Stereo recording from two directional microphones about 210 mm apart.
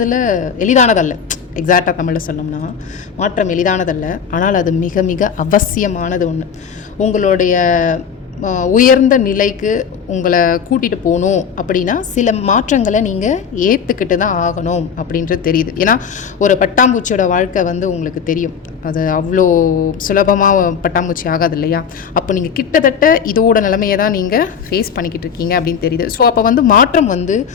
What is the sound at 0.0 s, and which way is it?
Speech, 40° left (ahead or behind).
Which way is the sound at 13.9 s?
40° left (ahead or behind).